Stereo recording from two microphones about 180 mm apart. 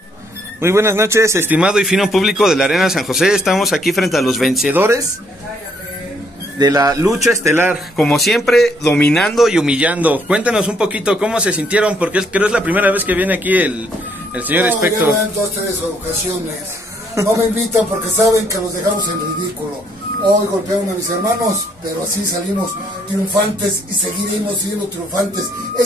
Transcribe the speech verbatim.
Muy buenas noches, estimado y fino público de la Arena San José. Estamos aquí frente a los vencedores de la lucha estelar, como siempre, dominando y humillando. Cuéntanos un poquito cómo se sintieron, porque es, creo es la primera vez que viene aquí el, el señor no, Espectro. No, dos, tres ocasiones. No me invitan porque saben que los dejamos en ridículo. Hoy golpearon a mis hermanos, pero así salimos triunfantes y seguiremos siendo triunfantes.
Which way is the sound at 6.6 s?
20° right (ahead or behind).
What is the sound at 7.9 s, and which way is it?
Speech, centre (ahead or behind).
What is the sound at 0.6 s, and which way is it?
Speech, 15° right (ahead or behind).